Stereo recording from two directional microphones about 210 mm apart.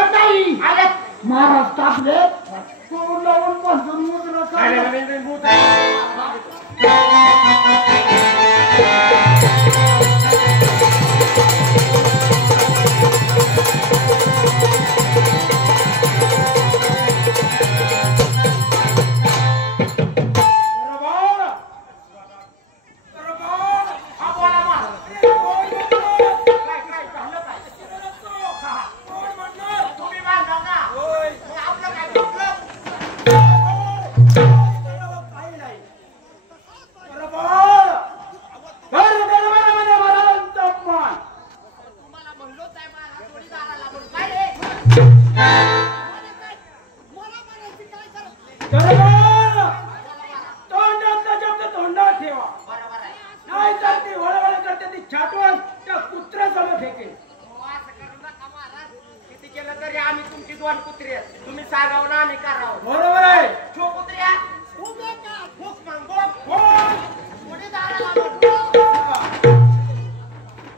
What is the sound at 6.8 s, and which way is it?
Music, 50° left (ahead or behind).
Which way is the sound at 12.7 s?
50° left (ahead or behind).